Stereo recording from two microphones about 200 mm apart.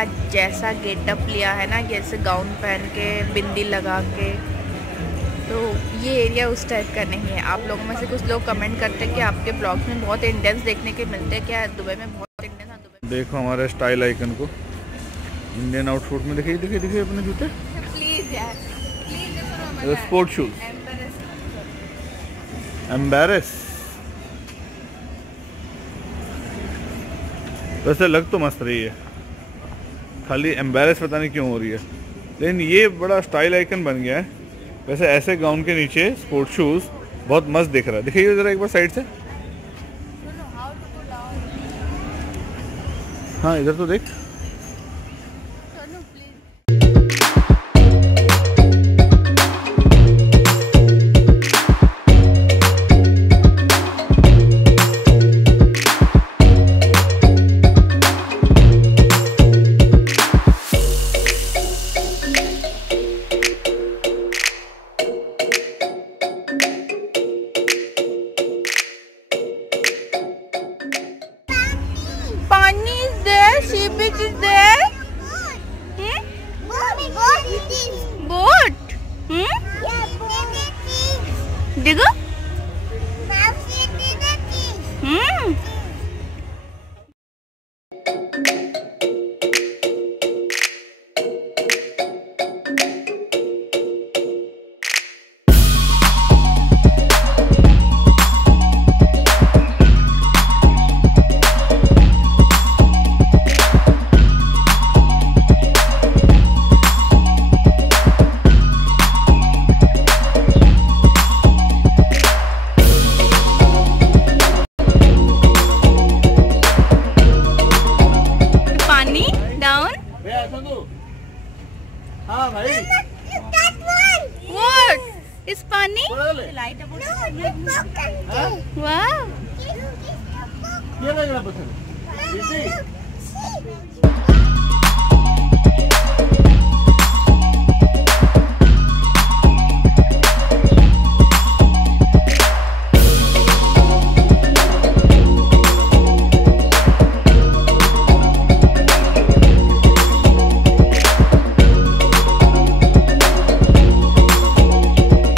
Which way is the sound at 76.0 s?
5° left (ahead or behind).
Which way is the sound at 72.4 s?
Centre (ahead or behind).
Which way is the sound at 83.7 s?
40° right (ahead or behind).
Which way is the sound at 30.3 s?
Centre (ahead or behind).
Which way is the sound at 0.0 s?
5° left (ahead or behind).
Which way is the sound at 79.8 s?
20° left (ahead or behind).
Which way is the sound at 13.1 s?
Centre (ahead or behind).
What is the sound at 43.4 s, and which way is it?
Speech, 5° right (ahead or behind).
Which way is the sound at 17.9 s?
10° left (ahead or behind).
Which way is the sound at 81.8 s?
Centre (ahead or behind).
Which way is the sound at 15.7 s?
Centre (ahead or behind).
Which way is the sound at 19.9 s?
5° left (ahead or behind).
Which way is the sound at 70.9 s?
Centre (ahead or behind).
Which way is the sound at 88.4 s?
Centre (ahead or behind).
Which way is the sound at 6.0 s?
5° left (ahead or behind).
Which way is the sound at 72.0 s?
10° right (ahead or behind).